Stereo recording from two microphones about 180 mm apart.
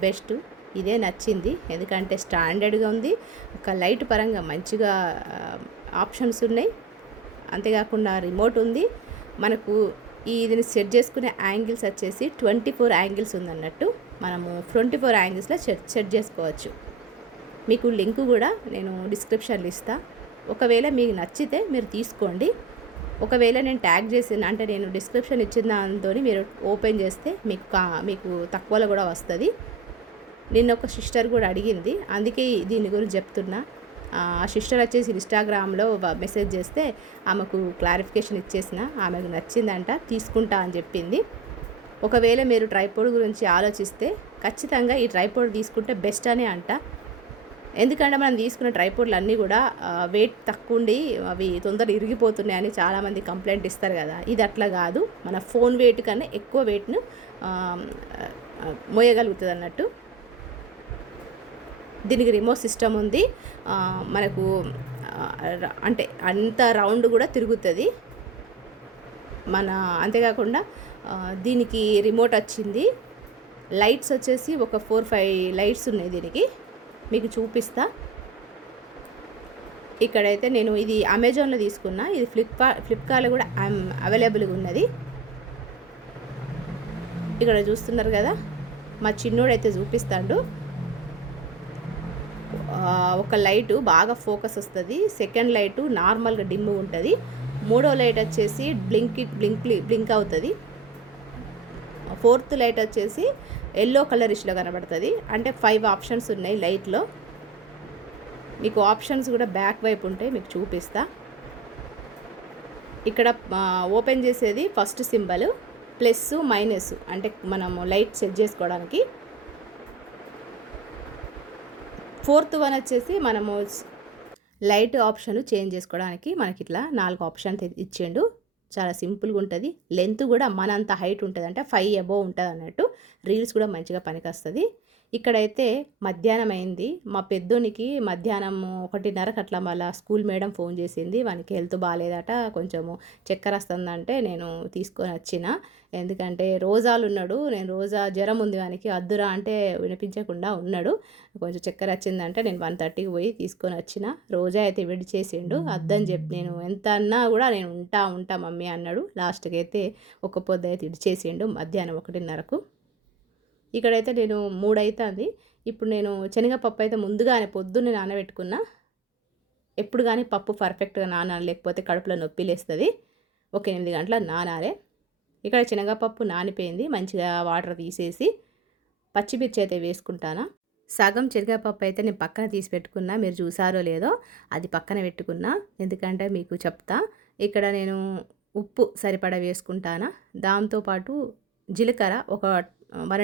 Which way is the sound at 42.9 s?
45° right (ahead or behind).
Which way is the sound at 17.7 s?
45° right (ahead or behind).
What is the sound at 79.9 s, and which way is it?
A woman's voice, 40° right (ahead or behind).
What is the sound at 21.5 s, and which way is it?
Speech, 45° right (ahead or behind).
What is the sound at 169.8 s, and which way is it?
Speech, 35° right (ahead or behind).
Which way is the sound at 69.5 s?
40° right (ahead or behind).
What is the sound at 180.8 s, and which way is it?
A woman's voice, 50° right (ahead or behind).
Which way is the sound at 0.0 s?
45° right (ahead or behind).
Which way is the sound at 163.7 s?
40° right (ahead or behind).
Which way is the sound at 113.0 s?
35° right (ahead or behind).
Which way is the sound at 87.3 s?
40° right (ahead or behind).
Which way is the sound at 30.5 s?
45° right (ahead or behind).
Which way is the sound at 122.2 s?
35° right (ahead or behind).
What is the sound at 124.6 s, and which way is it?
A woman's voice, 45° right (ahead or behind).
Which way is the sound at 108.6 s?
40° right (ahead or behind).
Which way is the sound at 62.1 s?
45° right (ahead or behind).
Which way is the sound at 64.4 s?
45° right (ahead or behind).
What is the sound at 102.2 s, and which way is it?
A woman's voice, 40° right (ahead or behind).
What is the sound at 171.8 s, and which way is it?
Speech, 35° right (ahead or behind).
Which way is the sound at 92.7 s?
40° right (ahead or behind).